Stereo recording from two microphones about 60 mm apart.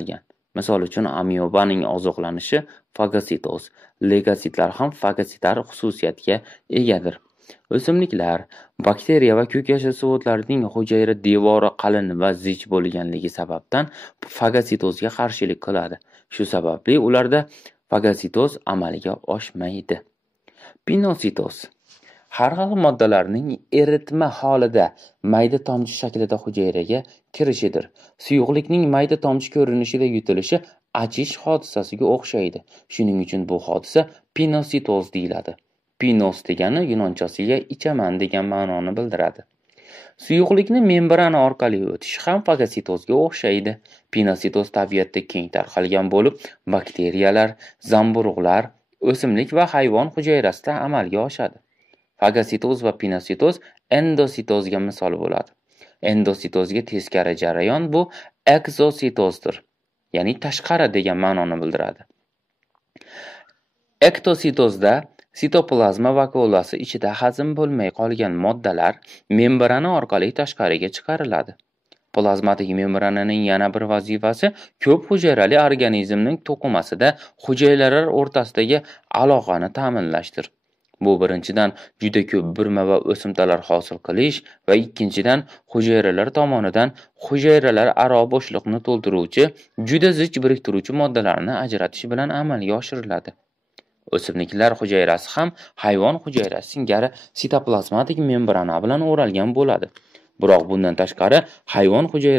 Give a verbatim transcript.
Misol uchun, amiobaning oziqlanishi fagositoz, leykositlar ham fagositar xususiyatga egadir. O'simliklar, bakteriya va ko'k yashasovotlarining hujayra devori qalin va zich bo'lganligi sababdan fagositozga qarshilik qiladi. Shu sababli ularda fagositoz amaliga oshmaydi. Pinositoz har xil moddalarning eritma holida mayda tomchi shaklida hujayraga kirishidir. Suyuqlikning mayda tomchi ko'rinishida yutilishi achish hodisasiga o'xshaydi. Shuning uchun bu hodisa pinositoz deyiladi. Pinos degani yunonchasiga ichaman degan ma'noni bildiradi. Suyuqlikni membrana orqali o'tishi ham fagositozga o'xshaydi. Pinositoz tabiatda keng tarqalgan bo'lib, bakteriyalar, zamburug'lar, o'simlik va hayvon hujayrasida amalga oshadi. Fagositoz va pinositoz endositozga misol bo'ladi. Endositozga teskari jarayon bu ekzositozdir, ya'ni tashqari degan ma'noni bildiradi. Ektositozda sitoplazma vakuolasi ichida hazm bo'lmay qolgan moddalar membrana orqali tashqariga chiqariladi. Plazmatik membrananing yana bir vazifasi ko'p hujayrali organizmning to'qimasida hujayralar o'rtasidagi aloqani ta'minlashdir. Bu birinchidan juda ko'p burma va o'simtalar hosil qilish va ikkinchidan hujayralar tomonidan hujayralar aro bo'shliqni to'ldiruvchi, juda zich biriktiruvchi moddalarni ajratish bilan amalga oshiriladi. O'simliklar hujayrasi ham hayvon hujayrasi singari sitoplazmatik membrana bilan o'ralgan bo'ladi. Biroq bundan tashqari hayvon hujayrasi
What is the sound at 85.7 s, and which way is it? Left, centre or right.
Speech, centre.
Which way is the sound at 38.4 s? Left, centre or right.
Right.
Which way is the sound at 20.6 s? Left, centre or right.
Left.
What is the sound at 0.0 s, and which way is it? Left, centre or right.
Speech, left.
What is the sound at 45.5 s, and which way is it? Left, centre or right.
Speech, centre.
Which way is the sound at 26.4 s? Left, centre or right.
Right.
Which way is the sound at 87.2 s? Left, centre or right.
Centre.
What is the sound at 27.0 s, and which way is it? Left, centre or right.
Speech, centre.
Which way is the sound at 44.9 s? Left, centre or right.
Right.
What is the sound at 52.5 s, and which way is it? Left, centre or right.
Speech, centre.